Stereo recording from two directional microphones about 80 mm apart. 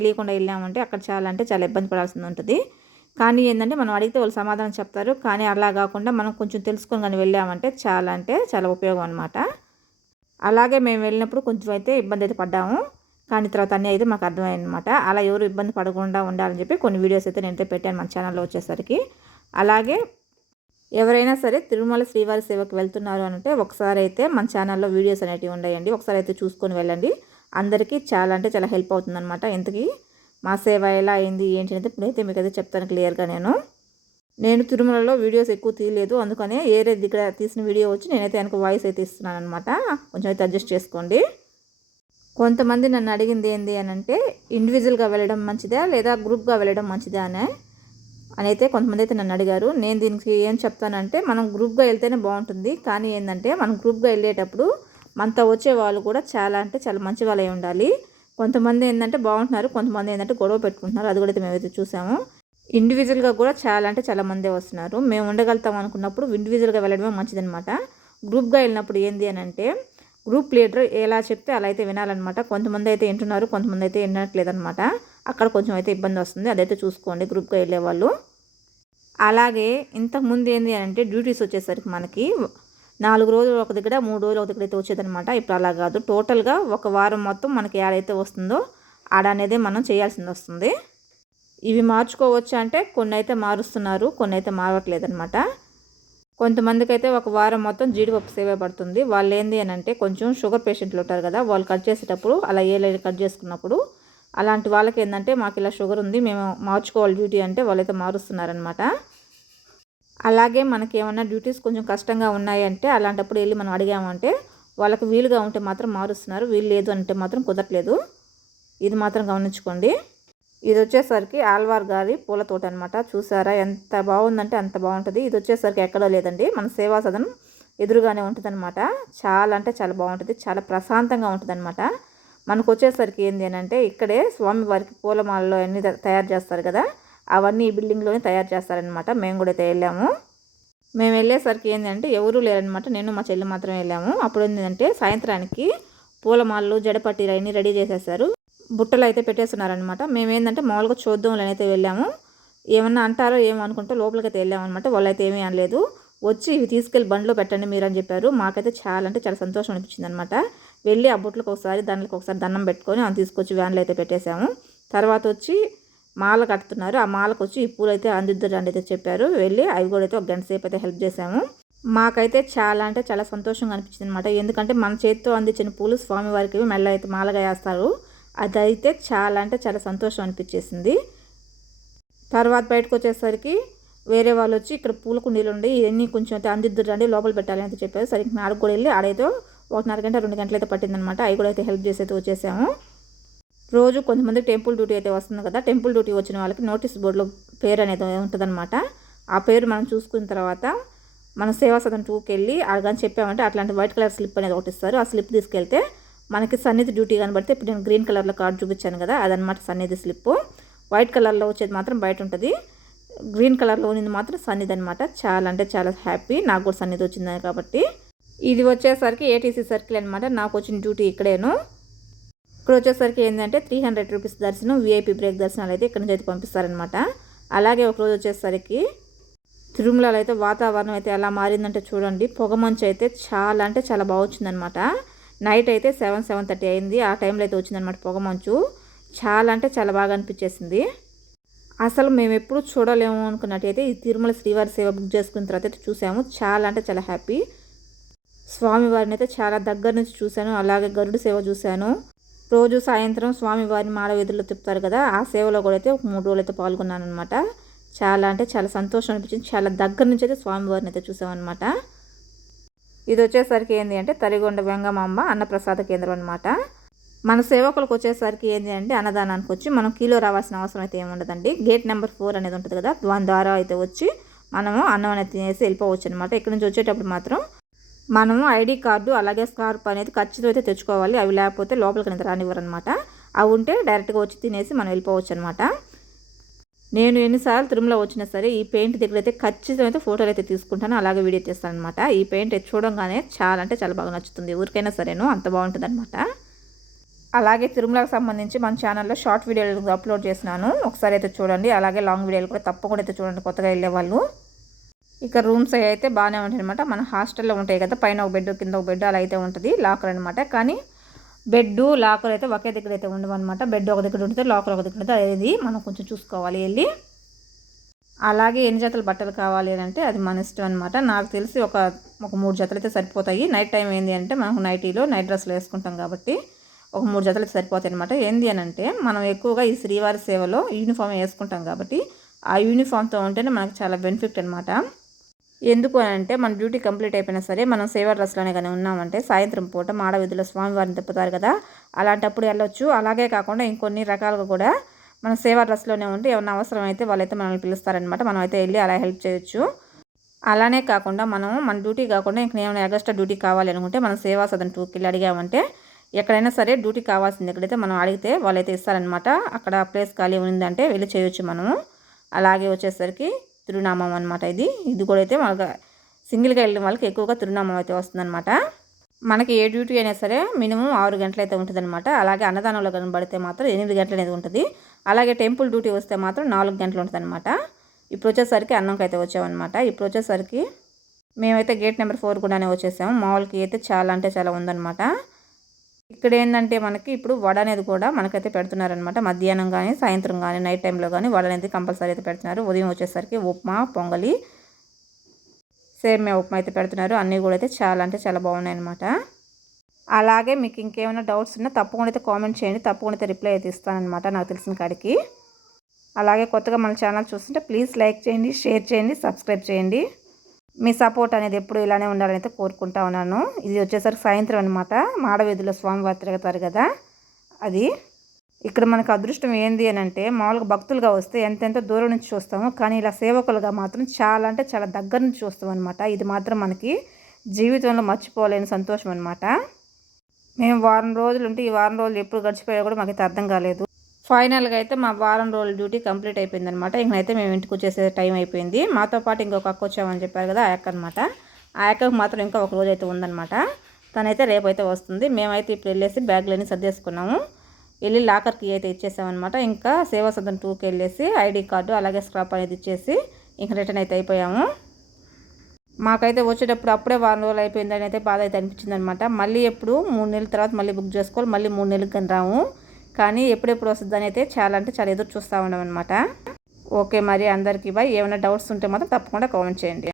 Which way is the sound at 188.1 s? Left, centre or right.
Right.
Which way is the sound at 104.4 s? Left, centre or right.
Right.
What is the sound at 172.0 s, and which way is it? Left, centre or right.
Speech, right.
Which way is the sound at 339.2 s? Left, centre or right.
Right.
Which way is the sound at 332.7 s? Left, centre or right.
Right.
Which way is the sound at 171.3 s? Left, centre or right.
Right.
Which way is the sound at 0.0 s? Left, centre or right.
Right.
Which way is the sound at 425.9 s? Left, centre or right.
Centre.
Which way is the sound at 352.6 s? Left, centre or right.
Right.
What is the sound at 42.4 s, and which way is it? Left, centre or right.
Speech, right.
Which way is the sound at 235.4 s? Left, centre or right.
Right.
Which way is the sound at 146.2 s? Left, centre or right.
Centre.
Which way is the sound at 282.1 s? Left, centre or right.
Right.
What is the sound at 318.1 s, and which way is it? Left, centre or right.
A woman's voice, right.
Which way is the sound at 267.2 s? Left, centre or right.
Right.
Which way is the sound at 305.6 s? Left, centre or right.
Right.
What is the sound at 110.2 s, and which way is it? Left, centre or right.
Speech, right.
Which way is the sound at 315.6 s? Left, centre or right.
Centre.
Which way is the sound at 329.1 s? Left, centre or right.
Right.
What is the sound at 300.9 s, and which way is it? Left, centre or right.
A woman's voice, right.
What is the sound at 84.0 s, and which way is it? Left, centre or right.
Speech, right.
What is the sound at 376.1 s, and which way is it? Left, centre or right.
A woman's voice, right.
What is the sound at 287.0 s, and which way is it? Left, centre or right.
A woman's voice, right.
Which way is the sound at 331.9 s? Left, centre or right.
Right.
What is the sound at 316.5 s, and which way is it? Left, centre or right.
A woman's voice, right.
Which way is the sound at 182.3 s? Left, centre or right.
Right.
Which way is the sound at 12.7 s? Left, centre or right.
Right.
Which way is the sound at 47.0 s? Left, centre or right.
Right.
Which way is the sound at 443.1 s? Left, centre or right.
Centre.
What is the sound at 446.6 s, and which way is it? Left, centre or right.
A woman's voice, right.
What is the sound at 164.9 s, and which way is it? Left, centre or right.
Speech, right.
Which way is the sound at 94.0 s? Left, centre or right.
Right.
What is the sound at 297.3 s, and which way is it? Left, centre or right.
A woman's voice, right.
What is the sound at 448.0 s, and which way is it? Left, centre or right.
A woman's voice, right.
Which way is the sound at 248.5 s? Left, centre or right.
Right.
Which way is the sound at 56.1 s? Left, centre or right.
Right.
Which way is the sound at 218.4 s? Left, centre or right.
Right.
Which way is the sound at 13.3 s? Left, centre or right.
Right.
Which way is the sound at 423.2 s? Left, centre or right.
Right.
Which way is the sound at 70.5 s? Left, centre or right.
Right.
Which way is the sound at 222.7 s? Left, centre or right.
Right.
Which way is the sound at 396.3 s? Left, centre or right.
Right.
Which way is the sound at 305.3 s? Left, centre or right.
Right.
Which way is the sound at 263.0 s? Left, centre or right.
Right.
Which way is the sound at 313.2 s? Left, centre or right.
Right.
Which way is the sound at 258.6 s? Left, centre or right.
Right.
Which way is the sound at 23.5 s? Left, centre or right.
Right.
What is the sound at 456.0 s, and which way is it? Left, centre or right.
A woman's voice, right.